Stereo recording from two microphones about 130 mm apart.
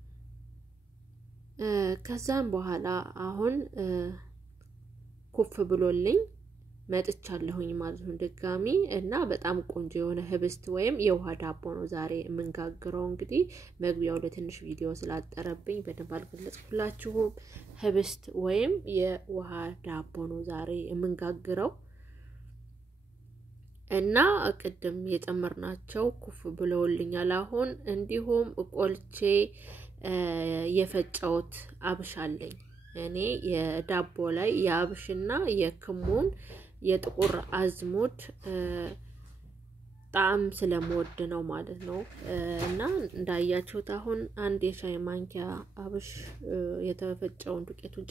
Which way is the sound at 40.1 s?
15° right (ahead or behind).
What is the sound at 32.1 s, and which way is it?
Speech, 15° right (ahead or behind).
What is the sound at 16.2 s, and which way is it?
A woman's voice, 15° right (ahead or behind).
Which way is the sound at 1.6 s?
25° right (ahead or behind).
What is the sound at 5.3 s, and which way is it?
A woman's voice, 20° right (ahead or behind).